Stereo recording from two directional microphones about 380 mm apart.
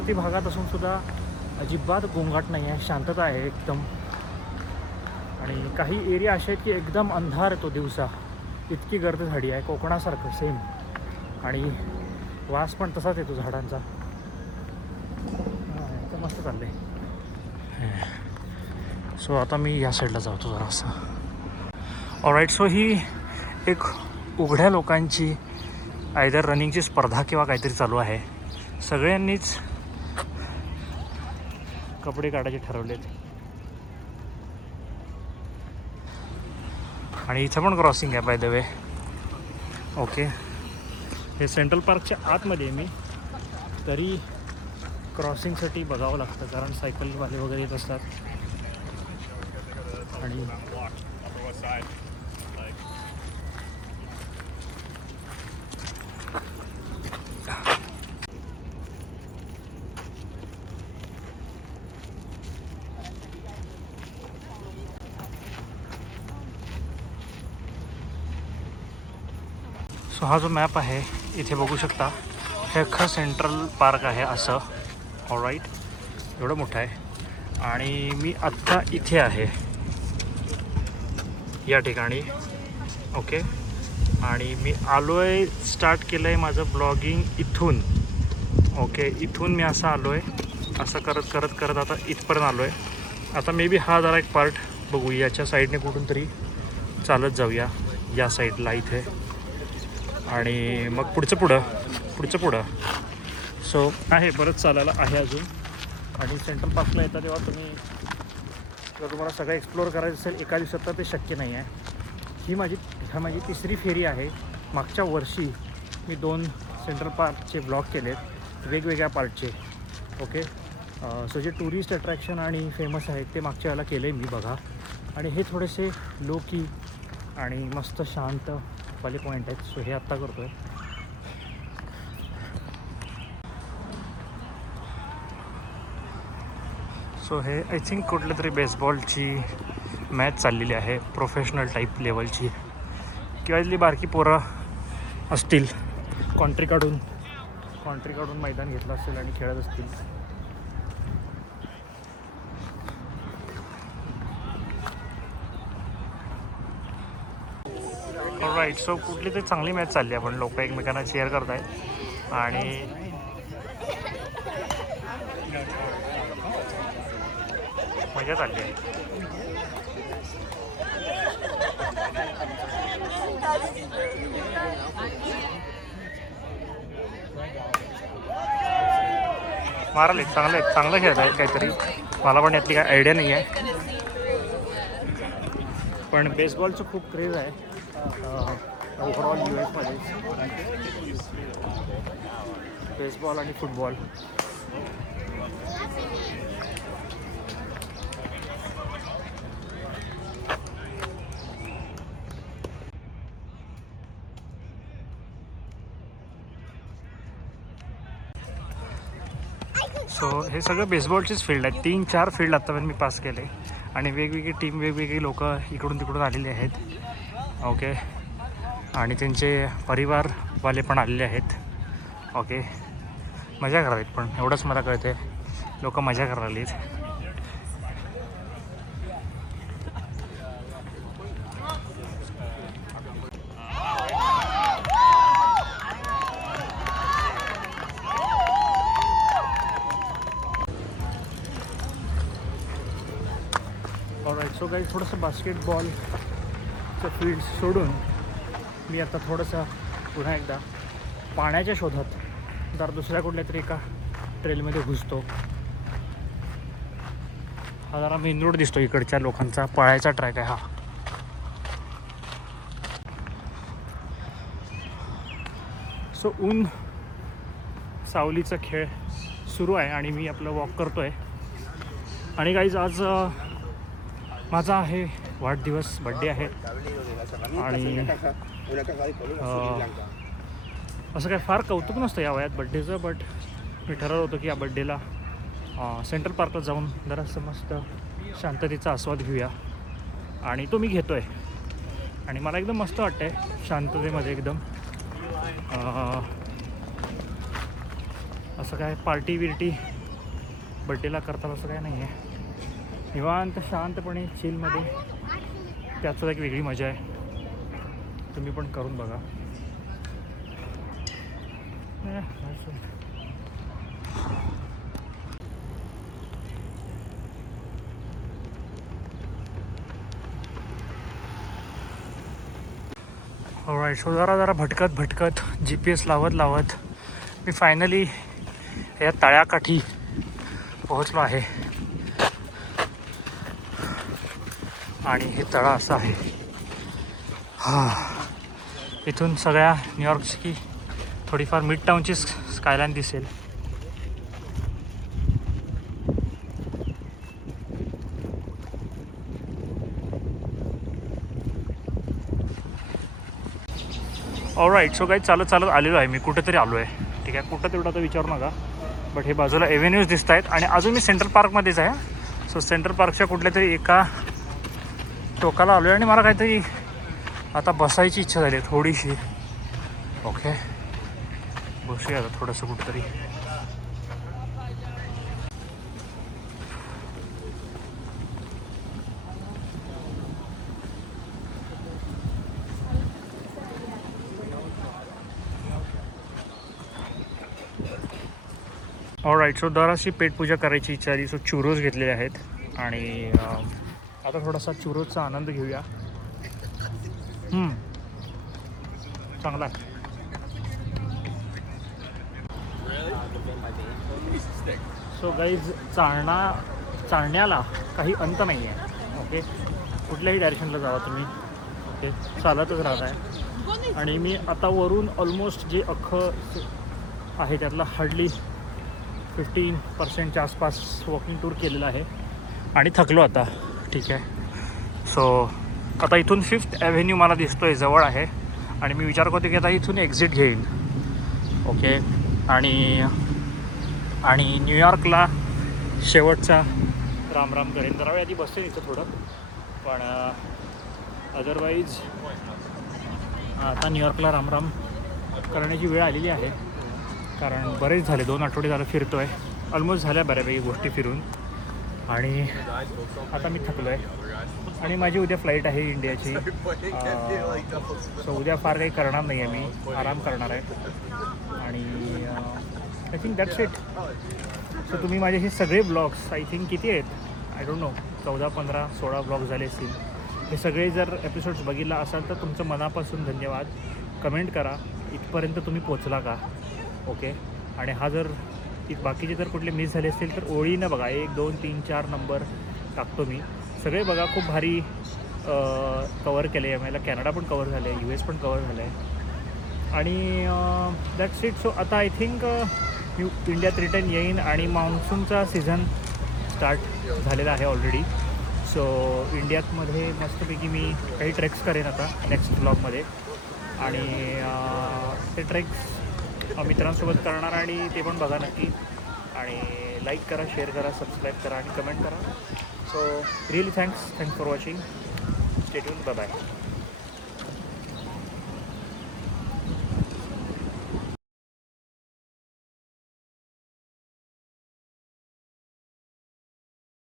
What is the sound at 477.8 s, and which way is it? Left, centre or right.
Speech, centre.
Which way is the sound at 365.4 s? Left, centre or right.
Centre.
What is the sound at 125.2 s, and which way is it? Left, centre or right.
Speech, centre.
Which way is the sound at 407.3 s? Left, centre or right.
Centre.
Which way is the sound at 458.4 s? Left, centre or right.
Centre.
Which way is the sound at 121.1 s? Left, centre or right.
Centre.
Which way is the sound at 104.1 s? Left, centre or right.
Left.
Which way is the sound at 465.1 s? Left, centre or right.
Centre.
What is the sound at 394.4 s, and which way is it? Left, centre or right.
Speech, centre.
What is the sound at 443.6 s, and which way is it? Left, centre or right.
Speech, centre.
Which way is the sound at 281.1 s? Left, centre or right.
Centre.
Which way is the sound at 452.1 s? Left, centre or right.
Centre.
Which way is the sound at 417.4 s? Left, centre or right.
Centre.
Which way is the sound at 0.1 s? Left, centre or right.
Centre.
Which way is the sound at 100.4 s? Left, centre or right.
Centre.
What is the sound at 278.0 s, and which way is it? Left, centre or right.
Speech, left.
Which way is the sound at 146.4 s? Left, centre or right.
Centre.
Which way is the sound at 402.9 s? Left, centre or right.
Centre.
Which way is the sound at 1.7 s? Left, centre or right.
Centre.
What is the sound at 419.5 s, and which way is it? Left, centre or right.
Speech, centre.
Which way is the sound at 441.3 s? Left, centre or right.
Centre.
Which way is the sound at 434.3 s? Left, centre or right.
Centre.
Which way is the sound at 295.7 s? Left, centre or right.
Left.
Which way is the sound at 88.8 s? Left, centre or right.
Centre.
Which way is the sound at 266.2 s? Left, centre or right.
Centre.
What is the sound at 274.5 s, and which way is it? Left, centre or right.
Speech, centre.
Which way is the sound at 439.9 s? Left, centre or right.
Centre.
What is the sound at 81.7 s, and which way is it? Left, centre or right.
Speech, centre.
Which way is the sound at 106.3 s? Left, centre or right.
Centre.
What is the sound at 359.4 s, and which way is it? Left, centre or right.
Speech, centre.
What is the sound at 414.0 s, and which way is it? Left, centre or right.
Speech, centre.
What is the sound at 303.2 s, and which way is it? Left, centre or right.
Speech, centre.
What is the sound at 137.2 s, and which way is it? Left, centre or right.
Speech, centre.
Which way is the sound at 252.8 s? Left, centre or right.
Centre.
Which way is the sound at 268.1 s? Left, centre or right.
Centre.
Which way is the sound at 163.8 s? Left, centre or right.
Centre.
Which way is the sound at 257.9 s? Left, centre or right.
Centre.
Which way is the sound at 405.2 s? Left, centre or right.
Centre.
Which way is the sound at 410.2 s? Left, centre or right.
Centre.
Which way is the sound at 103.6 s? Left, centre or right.
Centre.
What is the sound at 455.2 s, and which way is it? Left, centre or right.
Speech, centre.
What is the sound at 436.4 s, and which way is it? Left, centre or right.
Speech, left.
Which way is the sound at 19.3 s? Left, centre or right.
Centre.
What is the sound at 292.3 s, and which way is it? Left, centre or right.
Speech, centre.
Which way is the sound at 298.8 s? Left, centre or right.
Centre.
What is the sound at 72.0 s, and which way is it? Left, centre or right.
Speech, centre.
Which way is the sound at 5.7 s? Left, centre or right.
Centre.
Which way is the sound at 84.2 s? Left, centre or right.
Centre.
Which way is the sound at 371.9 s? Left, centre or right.
Centre.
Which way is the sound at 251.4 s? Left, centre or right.
Centre.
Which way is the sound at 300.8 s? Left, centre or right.
Centre.